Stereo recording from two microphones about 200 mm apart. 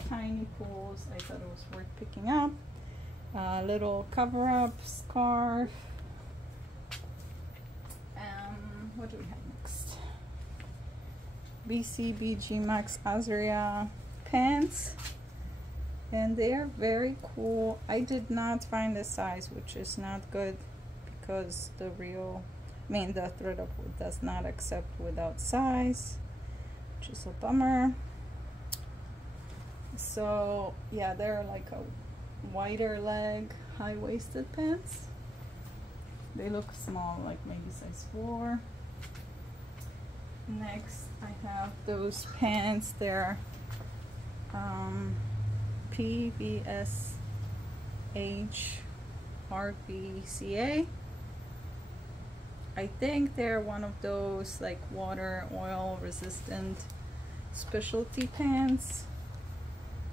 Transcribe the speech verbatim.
tiny pools. I thought it was worth picking up. Uh, little cover-up, scarf. Um, what do we have next? B C B G Max Azria pants. And they are very cool. I did not find the size, which is not good because the real, I mean the ThredUp does not accept without size, which is a bummer. So yeah, they're like a wider leg, high-waisted pants. They look small, like maybe size four. Next, I have those pants. They're um, P V S H R B C A. I think they're one of those like water oil resistant specialty pants.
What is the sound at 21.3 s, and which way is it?
Speech, 10° right (ahead or behind).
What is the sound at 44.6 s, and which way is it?
Speech, 15° right (ahead or behind).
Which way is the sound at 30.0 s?
10° right (ahead or behind).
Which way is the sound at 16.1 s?
20° right (ahead or behind).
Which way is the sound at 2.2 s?
20° right (ahead or behind).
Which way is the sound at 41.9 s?
30° right (ahead or behind).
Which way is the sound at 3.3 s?
30° right (ahead or behind).